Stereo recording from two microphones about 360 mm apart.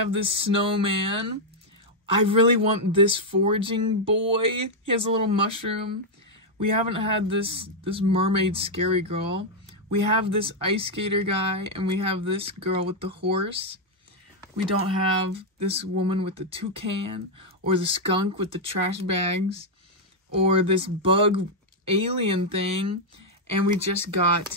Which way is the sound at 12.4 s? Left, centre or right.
Centre.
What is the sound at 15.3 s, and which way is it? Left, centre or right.
Speech, centre.